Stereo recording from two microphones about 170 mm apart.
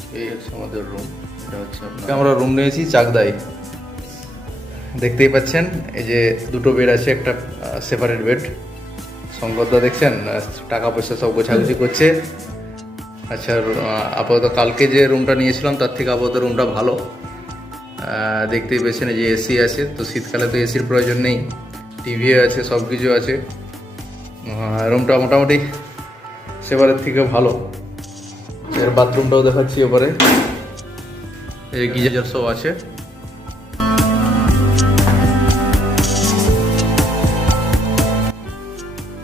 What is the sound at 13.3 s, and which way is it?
A man's voice, 5° left (ahead or behind).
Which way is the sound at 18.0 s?
Centre (ahead or behind).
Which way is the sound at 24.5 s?
Centre (ahead or behind).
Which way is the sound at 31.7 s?
Centre (ahead or behind).